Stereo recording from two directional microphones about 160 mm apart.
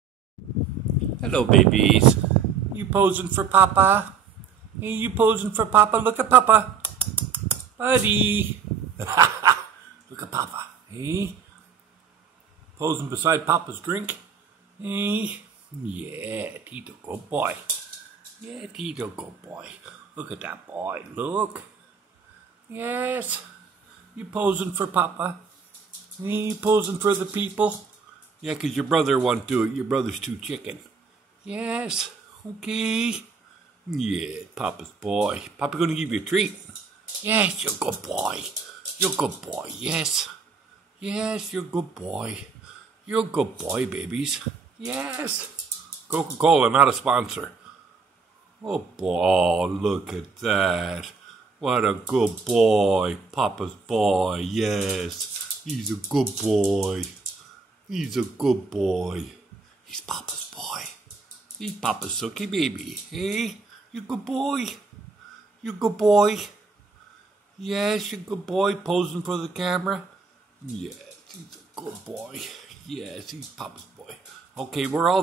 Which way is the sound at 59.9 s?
5° left (ahead or behind).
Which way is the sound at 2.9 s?
10° right (ahead or behind).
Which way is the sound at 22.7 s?
10° right (ahead or behind).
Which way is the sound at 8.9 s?
20° right (ahead or behind).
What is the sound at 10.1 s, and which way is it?
Speech, 20° right (ahead or behind).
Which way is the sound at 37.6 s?
5° right (ahead or behind).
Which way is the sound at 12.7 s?
20° right (ahead or behind).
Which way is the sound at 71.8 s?
Centre (ahead or behind).